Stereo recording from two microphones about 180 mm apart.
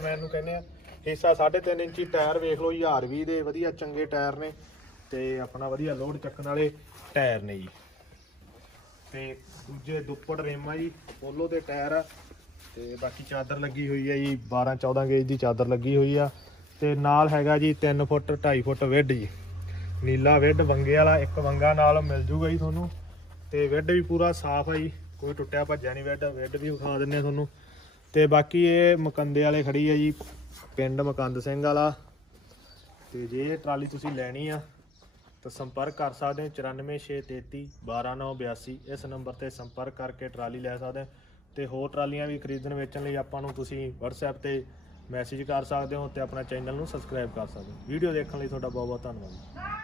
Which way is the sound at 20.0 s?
70° left (ahead or behind).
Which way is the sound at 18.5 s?
50° left (ahead or behind).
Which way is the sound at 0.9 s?
55° left (ahead or behind).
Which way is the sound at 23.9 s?
50° left (ahead or behind).